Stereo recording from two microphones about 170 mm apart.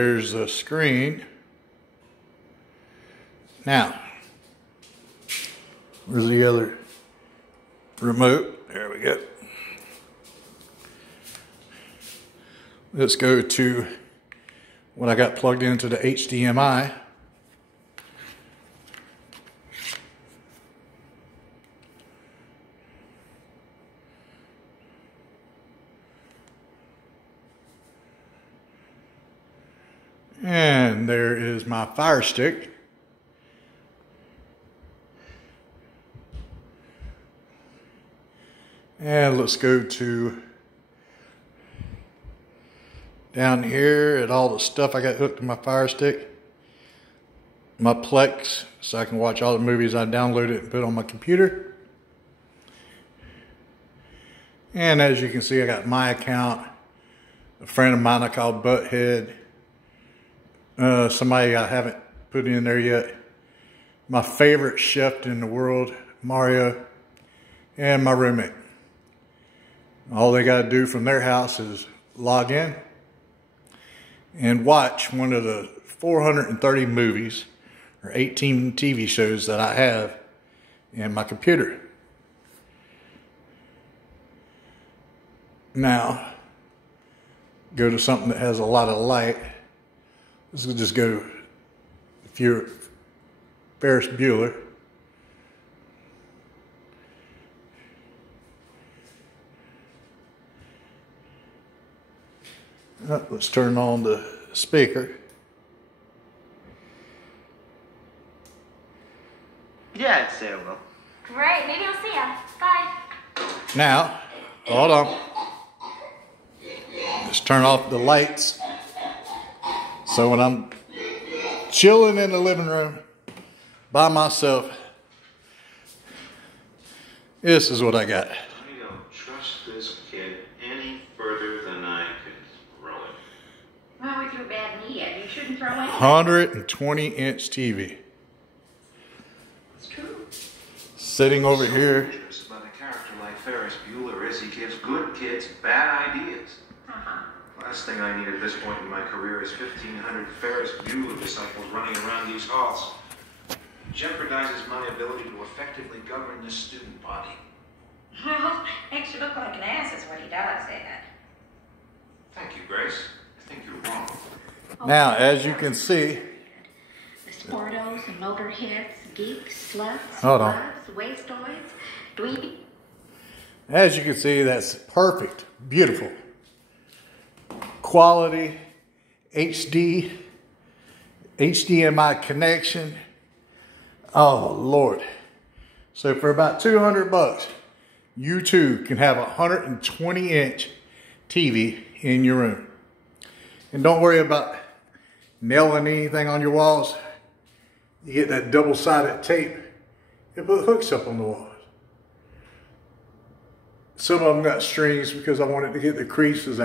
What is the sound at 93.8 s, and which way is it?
Speech, 15° left (ahead or behind).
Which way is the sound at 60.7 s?
10° left (ahead or behind).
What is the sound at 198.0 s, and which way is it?
A man's voice, 15° left (ahead or behind).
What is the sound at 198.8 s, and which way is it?
Speech, 5° left (ahead or behind).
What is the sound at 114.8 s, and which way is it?
A man's voice, 5° left (ahead or behind).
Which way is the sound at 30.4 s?
Centre (ahead or behind).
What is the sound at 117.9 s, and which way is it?
A man's voice, 15° left (ahead or behind).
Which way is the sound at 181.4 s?
10° left (ahead or behind).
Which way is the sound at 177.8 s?
10° left (ahead or behind).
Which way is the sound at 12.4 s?
5° left (ahead or behind).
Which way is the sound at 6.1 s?
20° left (ahead or behind).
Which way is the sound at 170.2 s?
15° left (ahead or behind).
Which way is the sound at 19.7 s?
35° right (ahead or behind).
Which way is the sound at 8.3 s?
5° left (ahead or behind).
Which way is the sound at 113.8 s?
5° left (ahead or behind).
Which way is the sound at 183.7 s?
20° left (ahead or behind).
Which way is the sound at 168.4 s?
30° left (ahead or behind).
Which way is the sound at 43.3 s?
5° left (ahead or behind).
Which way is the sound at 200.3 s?
15° left (ahead or behind).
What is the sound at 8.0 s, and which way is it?
Speech, 20° left (ahead or behind).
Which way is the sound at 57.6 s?
10° left (ahead or behind).